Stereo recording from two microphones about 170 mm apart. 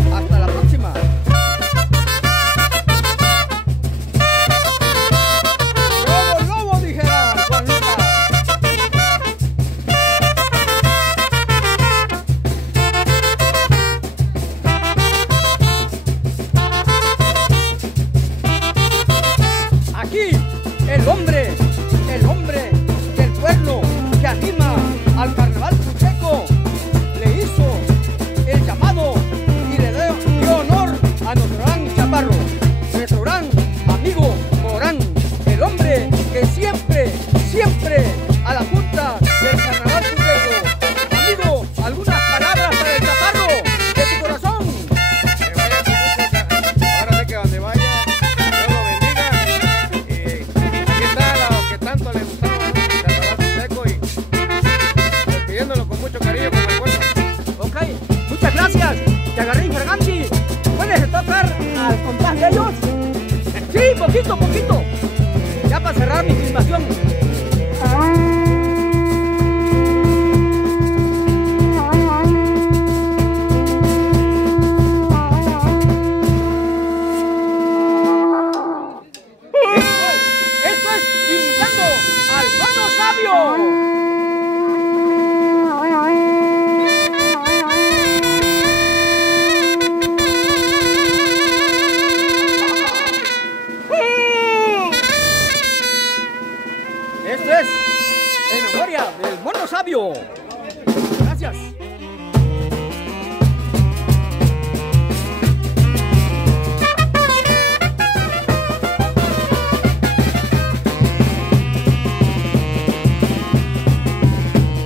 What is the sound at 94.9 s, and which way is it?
Music, 90° right.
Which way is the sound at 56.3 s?
80° right.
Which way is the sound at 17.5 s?
35° left (ahead or behind).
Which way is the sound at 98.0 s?
70° right (ahead or behind).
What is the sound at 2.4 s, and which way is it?
Music, 15° right (ahead or behind).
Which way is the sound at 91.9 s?
85° right.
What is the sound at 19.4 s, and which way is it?
Music, 20° left (ahead or behind).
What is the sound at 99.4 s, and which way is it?
Music, centre (ahead or behind).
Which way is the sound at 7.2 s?
20° right (ahead or behind).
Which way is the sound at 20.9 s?
Centre (ahead or behind).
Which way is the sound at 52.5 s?
65° right (ahead or behind).